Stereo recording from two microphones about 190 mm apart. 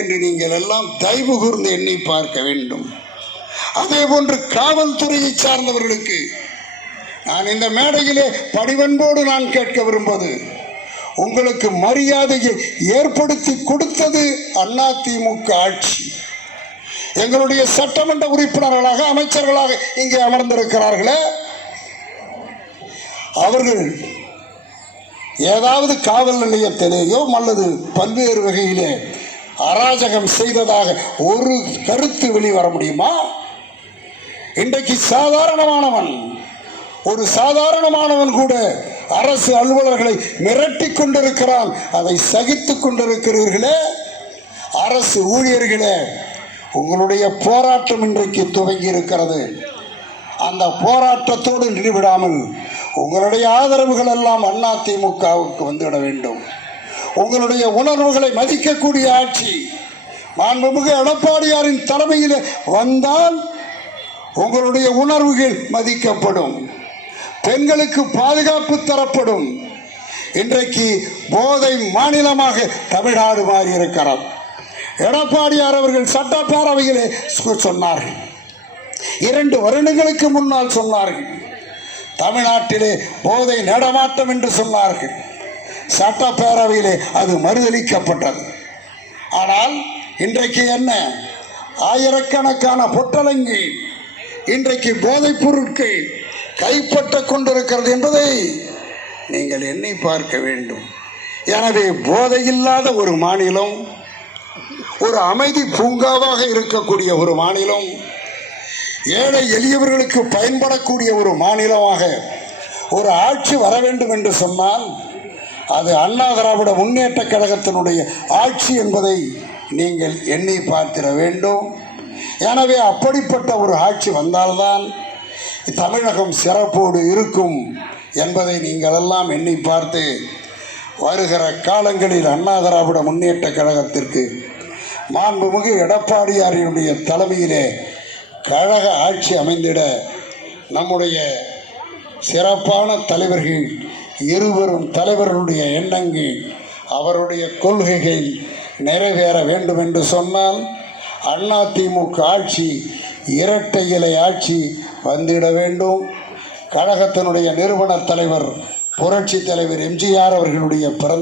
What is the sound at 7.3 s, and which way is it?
A man's voice, 90° left.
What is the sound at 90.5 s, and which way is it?
A man's voice, 35° left (ahead or behind).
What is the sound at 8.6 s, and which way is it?
A man's voice, 45° left (ahead or behind).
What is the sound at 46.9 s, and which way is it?
A man's voice, 30° left (ahead or behind).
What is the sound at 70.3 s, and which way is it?
A man's voice, 40° left (ahead or behind).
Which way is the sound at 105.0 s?
15° left (ahead or behind).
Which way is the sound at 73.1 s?
40° left (ahead or behind).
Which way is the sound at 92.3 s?
40° left (ahead or behind).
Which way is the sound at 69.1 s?
40° left (ahead or behind).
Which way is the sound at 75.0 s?
40° left (ahead or behind).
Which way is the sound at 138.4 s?
30° left (ahead or behind).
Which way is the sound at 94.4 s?
70° left (ahead or behind).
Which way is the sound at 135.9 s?
50° left (ahead or behind).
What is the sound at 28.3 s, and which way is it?
A man's voice, 25° left (ahead or behind).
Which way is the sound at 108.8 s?
70° left (ahead or behind).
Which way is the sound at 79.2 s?
40° left (ahead or behind).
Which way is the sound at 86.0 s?
35° left (ahead or behind).